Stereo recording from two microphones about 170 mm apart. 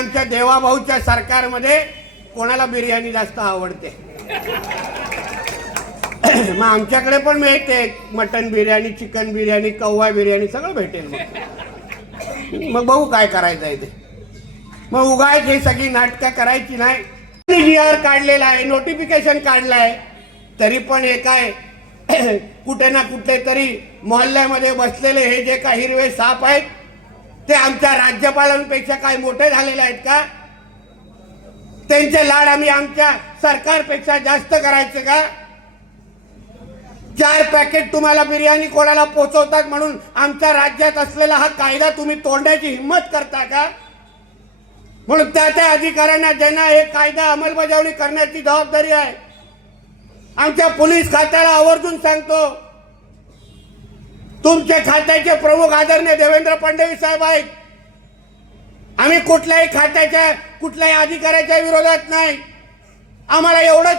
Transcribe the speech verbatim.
आमच्या देवाभाऊच्या सरकारमध्ये कोणाला बिर्याणी जास्त आवडते, मग आमच्याकडे पण मिळते मटन बिर्याणी, चिकन बिर्याणी, कव्वा बिर्याणी सगळं भेटेल. मग मग बघू काय करायचं आहे ते. मग उगाच हे सगळी नाटकं करायची नाही. जी आर काढलेला आहे, नोटिफिकेशन काढलाय, तरी पण हे काय कुठे ना कुठे तरी मोहल्ल्यामध्ये बसलेले हे जे काही हिरवे साप आहेत ते आमच्या राज्यपालांपेक्षा काय मोठे झालेले आहेत का? त्यांचे लाड आम्ही आमच्या सरकारपेक्षा जास्त करायचे का? चार पॅकेट तुम्हाला बिर्याणी कोणाला पोचवतात म्हणून आमच्या राज्यात असलेला हा कायदा तुम्ही तोडण्याची हिंमत करता का? म्हणून त्या त्या अधिकाऱ्यांना ज्यांना हे कायदा अंमलबजावणी करण्याची जबाबदारी आहे, आमच्या पोलीस खात्याला आवर्जून सांगतो, तुमच्या खात्याचे प्रमुख आदरणीय देवेंद्र फडणवीस साहेब आहेत. आम्ही कुठल्याही खात्याच्या कुठल्याही अधिकाऱ्याच्या विरोधात नाही. आम्हाला एवढंच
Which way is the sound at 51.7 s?
25° left (ahead or behind).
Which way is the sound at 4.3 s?
75° left (ahead or behind).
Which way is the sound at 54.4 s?
30° left (ahead or behind).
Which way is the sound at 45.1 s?
25° left (ahead or behind).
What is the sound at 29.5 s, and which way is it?
A man's voice, 50° left (ahead or behind).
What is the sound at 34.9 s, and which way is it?
A man's voice, 45° left (ahead or behind).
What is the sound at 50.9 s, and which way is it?
A man's voice, 25° left (ahead or behind).